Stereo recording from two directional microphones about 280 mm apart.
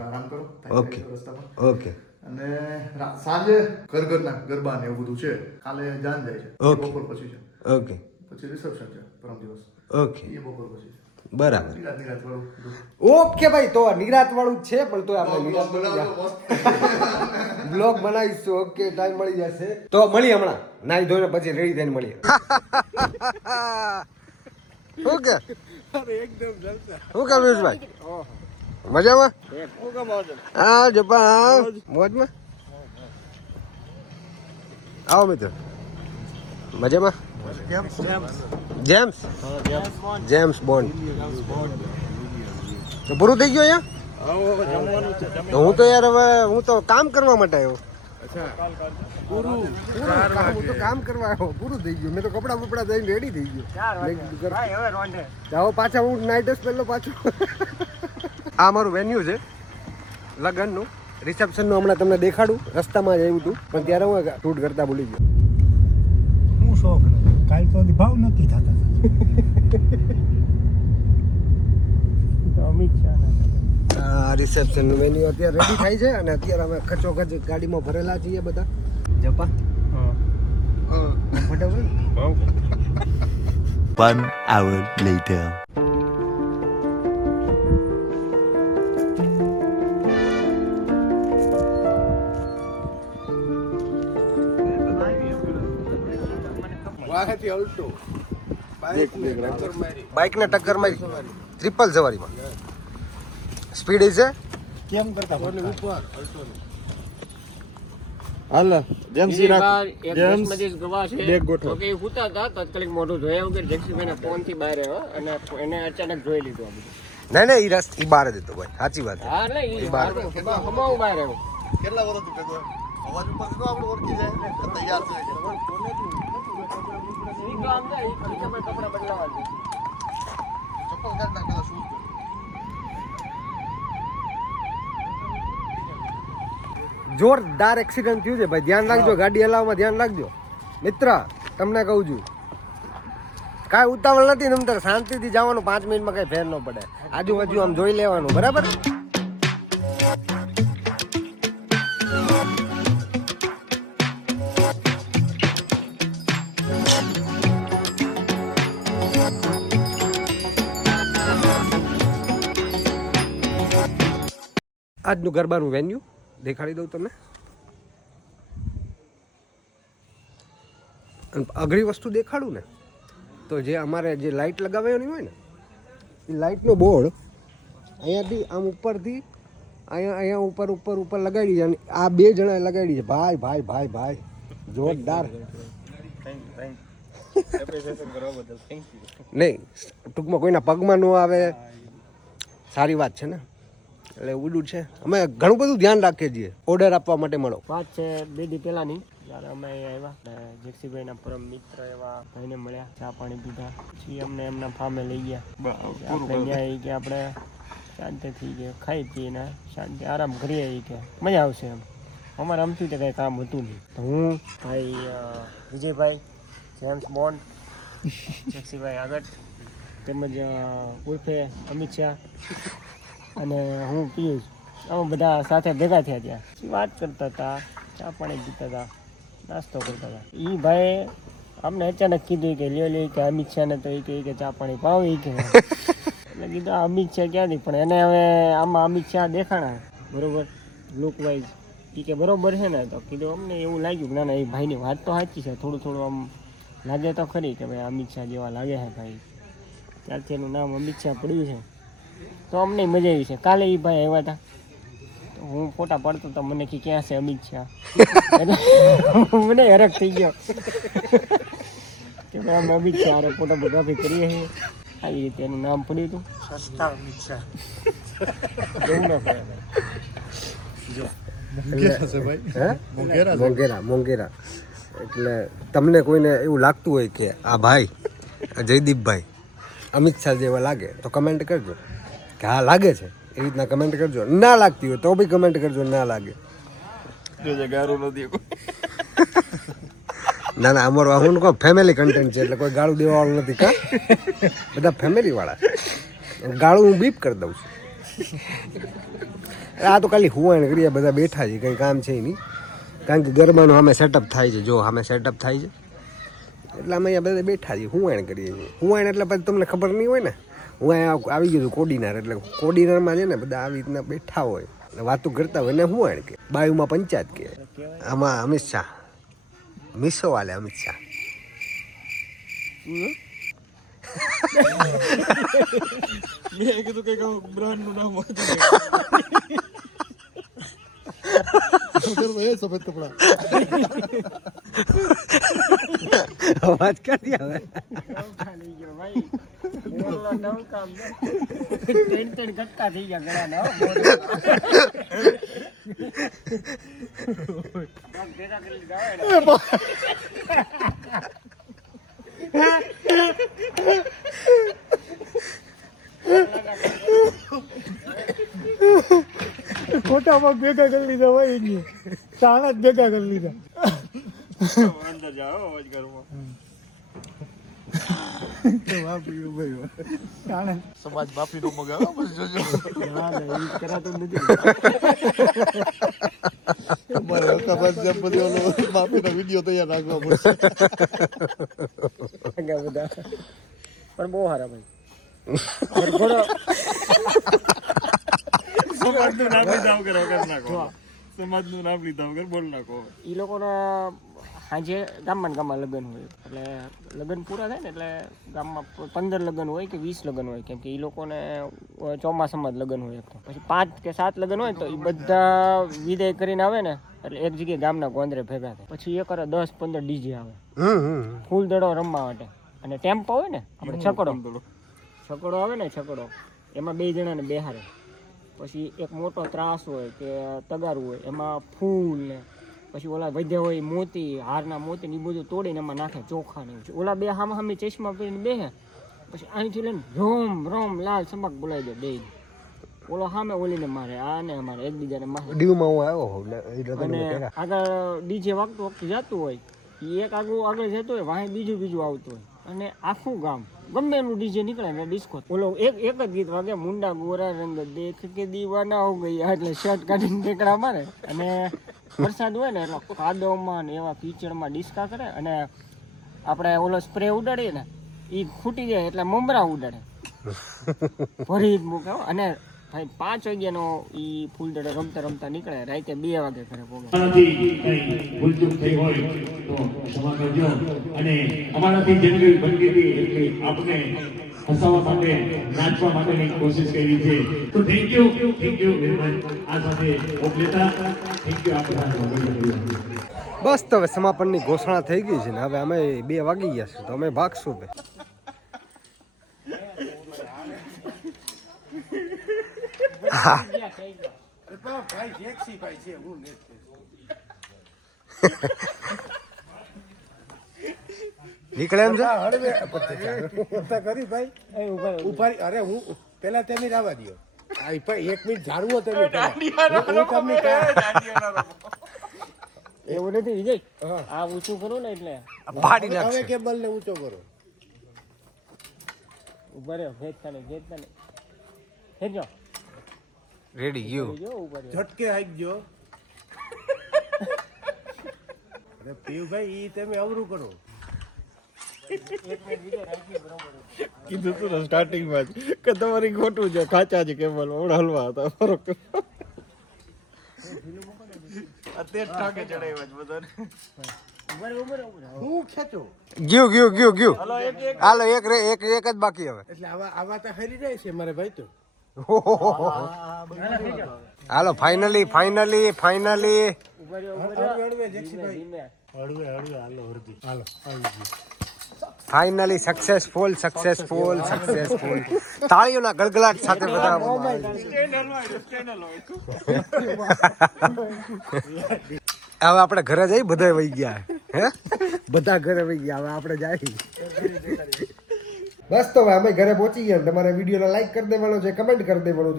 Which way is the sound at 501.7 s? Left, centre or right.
Centre.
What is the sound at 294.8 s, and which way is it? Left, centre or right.
A man's voice, centre.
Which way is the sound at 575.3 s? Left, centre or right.
Centre.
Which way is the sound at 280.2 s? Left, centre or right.
Centre.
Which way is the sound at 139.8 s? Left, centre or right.
Centre.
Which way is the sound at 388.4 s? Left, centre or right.
Left.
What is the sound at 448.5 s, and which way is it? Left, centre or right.
A man's voice, centre.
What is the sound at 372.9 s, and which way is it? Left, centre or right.
Speech, left.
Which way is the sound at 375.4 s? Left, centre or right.
Left.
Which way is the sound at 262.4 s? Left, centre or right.
Right.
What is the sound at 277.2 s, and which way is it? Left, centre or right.
A man's voice, left.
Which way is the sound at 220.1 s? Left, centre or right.
Right.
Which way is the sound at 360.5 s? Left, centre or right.
Left.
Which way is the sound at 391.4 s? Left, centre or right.
Left.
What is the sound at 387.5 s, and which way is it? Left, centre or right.
Speech, centre.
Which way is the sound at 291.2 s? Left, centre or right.
Centre.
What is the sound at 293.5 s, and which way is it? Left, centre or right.
Speech, left.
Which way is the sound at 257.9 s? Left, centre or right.
Centre.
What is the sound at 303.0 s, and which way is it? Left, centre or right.
A man's voice, centre.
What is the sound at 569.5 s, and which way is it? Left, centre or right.
Speech, centre.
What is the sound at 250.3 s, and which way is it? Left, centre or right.
Speech, right.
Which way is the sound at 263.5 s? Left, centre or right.
Right.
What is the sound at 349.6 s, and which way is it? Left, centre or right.
Speech, left.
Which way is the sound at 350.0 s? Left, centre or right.
Left.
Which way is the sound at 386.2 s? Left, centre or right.
Centre.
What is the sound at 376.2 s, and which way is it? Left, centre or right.
A man's voice, centre.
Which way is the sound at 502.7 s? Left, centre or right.
Centre.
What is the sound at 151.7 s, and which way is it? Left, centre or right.
Music, centre.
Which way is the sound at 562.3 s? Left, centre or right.
Centre.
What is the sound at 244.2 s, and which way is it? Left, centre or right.
Speech, centre.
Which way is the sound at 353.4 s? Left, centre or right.
Left.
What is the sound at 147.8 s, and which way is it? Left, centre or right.
Speech, centre.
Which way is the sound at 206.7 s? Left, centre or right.
Left.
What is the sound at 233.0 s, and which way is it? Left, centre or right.
Speech, centre.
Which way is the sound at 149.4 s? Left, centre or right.
Centre.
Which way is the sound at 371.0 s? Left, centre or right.
Centre.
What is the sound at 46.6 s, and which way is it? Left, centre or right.
Speech, left.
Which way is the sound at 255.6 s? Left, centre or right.
Left.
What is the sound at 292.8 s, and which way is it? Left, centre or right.
Speech, centre.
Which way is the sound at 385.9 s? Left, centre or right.
Centre.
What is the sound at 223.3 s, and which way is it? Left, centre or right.
Speech, centre.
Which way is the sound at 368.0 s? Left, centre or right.
Left.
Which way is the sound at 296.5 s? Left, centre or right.
Centre.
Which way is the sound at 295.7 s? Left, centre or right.
Left.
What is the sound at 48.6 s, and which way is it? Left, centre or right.
Speech, left.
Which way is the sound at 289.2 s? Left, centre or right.
Centre.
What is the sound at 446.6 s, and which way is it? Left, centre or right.
A man's voice, centre.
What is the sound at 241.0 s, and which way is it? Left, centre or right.
Speech, right.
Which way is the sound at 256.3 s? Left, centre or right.
Left.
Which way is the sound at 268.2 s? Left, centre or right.
Left.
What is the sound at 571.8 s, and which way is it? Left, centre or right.
Speech, left.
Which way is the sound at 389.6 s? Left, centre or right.
Left.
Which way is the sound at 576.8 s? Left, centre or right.
Left.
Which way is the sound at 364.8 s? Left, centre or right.
Left.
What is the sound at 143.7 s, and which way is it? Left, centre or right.
Speech, centre.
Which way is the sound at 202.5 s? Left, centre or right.
Left.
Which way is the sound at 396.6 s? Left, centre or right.
Centre.